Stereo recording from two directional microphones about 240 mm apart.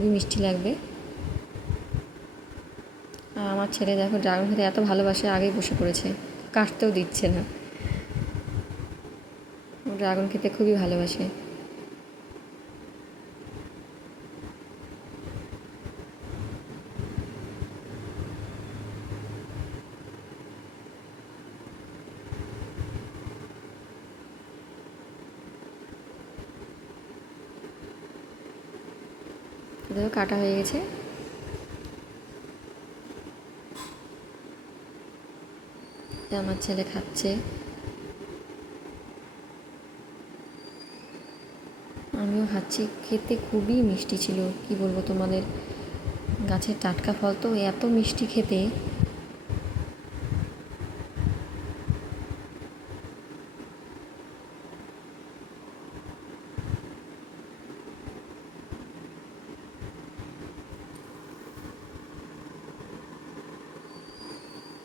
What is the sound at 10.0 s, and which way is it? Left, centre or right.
Speech, centre.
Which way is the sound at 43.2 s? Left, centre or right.
Centre.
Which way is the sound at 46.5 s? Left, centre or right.
Centre.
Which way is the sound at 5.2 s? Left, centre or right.
Centre.